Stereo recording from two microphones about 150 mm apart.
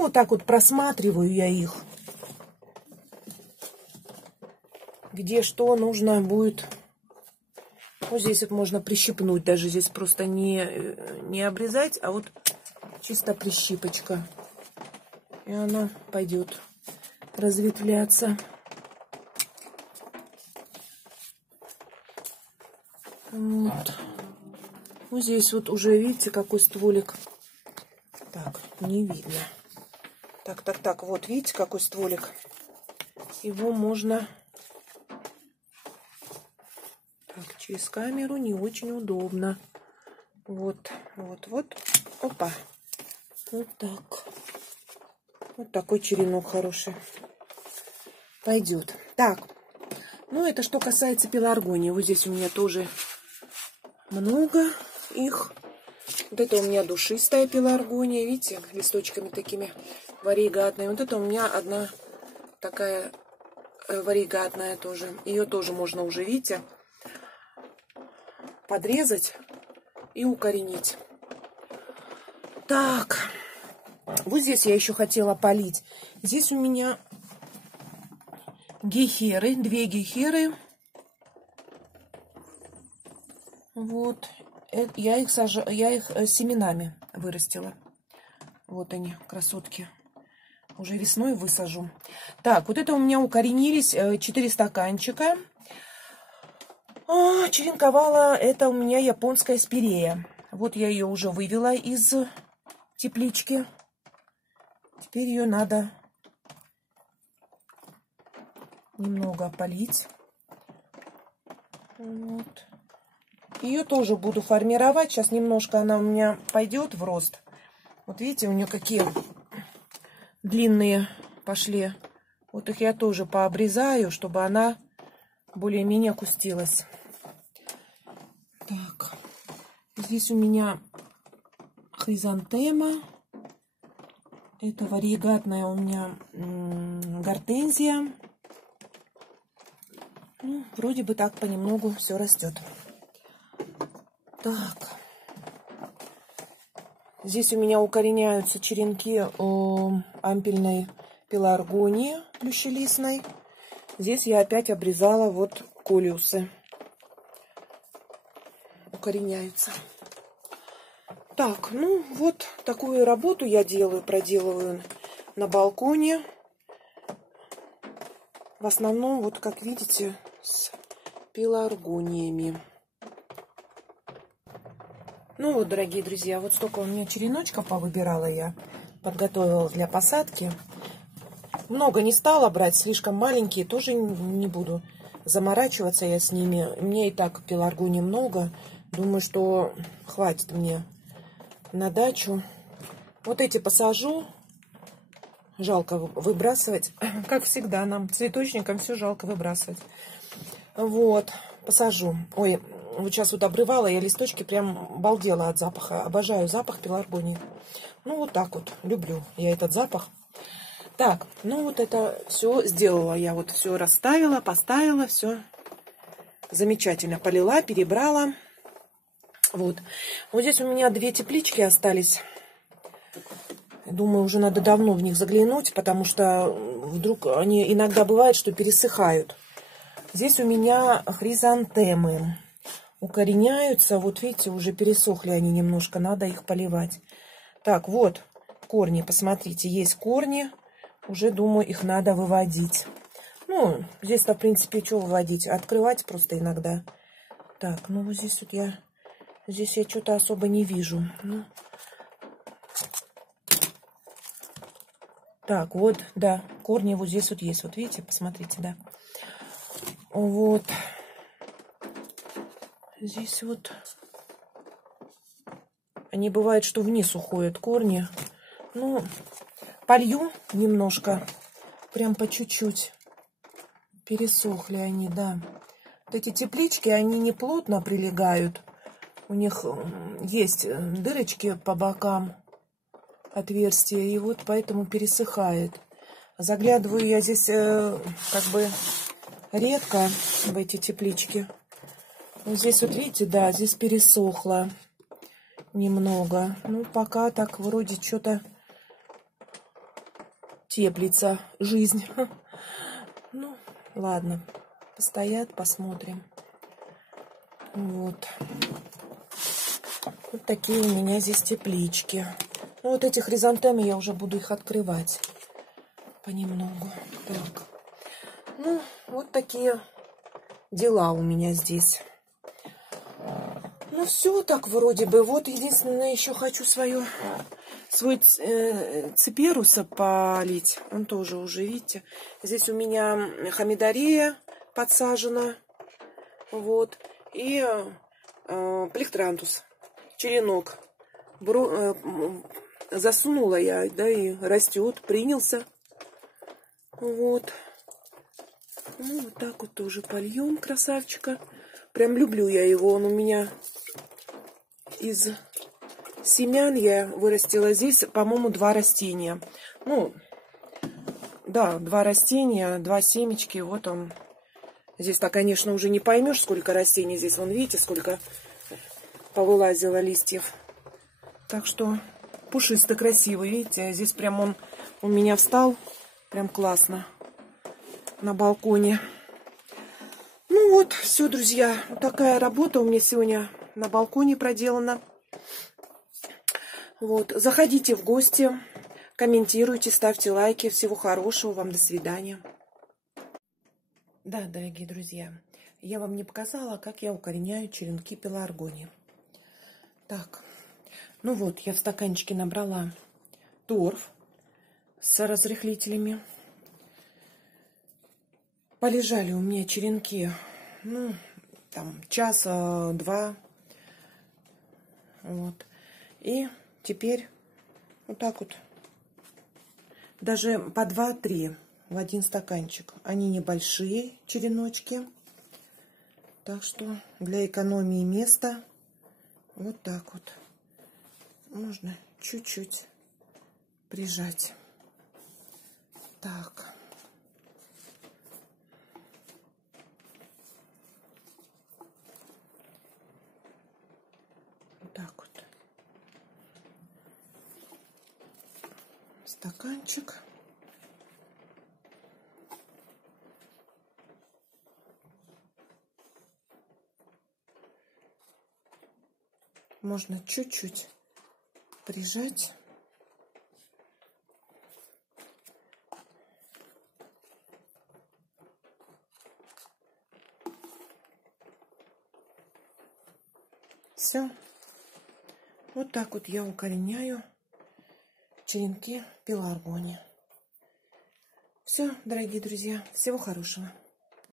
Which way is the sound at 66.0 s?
10° right (ahead or behind).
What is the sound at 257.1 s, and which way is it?
A woman's voice, 35° right (ahead or behind).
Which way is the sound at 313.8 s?
40° right (ahead or behind).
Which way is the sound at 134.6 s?
35° right (ahead or behind).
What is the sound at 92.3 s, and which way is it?
Speech, centre (ahead or behind).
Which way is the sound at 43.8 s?
35° right (ahead or behind).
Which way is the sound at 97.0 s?
5° right (ahead or behind).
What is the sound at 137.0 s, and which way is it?
Speech, 45° right (ahead or behind).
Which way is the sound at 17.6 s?
10° right (ahead or behind).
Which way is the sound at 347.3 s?
15° right (ahead or behind).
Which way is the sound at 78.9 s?
10° right (ahead or behind).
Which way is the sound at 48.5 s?
25° right (ahead or behind).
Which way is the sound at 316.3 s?
35° right (ahead or behind).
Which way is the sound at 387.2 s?
10° right (ahead or behind).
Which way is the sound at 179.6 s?
20° right (ahead or behind).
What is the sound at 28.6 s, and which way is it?
Stir, 35° right (ahead or behind).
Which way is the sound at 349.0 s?
25° right (ahead or behind).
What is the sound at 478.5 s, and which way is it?
Speech, 25° right (ahead or behind).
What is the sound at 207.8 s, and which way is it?
Speech, 30° right (ahead or behind).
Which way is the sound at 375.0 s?
Centre (ahead or behind).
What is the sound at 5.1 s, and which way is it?
Speech, 10° right (ahead or behind).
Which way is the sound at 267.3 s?
10° right (ahead or behind).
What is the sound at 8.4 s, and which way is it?
Speech, 20° right (ahead or behind).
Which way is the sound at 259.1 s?
25° right (ahead or behind).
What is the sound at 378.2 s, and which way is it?
Speech, 15° right (ahead or behind).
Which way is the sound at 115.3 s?
30° right (ahead or behind).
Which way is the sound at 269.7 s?
15° right (ahead or behind).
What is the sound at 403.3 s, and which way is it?
Whispering, 10° right (ahead or behind).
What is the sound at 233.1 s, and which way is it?
Speech, 35° right (ahead or behind).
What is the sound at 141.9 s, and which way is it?
Speech, 25° right (ahead or behind).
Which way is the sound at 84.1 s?
25° right (ahead or behind).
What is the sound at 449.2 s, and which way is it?
Speech, 30° right (ahead or behind).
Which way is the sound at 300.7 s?
35° right (ahead or behind).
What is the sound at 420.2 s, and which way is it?
Speech, 15° right (ahead or behind).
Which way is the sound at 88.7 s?
5° right (ahead or behind).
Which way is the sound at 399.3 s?
25° right (ahead or behind).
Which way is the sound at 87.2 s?
10° right (ahead or behind).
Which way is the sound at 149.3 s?
30° right (ahead or behind).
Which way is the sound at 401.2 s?
10° right (ahead or behind).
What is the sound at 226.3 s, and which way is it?
Speech, 25° right (ahead or behind).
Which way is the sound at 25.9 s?
15° right (ahead or behind).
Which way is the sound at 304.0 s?
25° right (ahead or behind).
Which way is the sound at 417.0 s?
10° right (ahead or behind).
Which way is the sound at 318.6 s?
5° left (ahead or behind).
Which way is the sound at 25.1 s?
40° right (ahead or behind).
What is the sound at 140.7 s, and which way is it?
Speech, 40° right (ahead or behind).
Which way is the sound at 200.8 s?
30° right (ahead or behind).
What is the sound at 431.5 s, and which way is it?
Speech, 20° right (ahead or behind).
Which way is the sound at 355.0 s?
15° right (ahead or behind).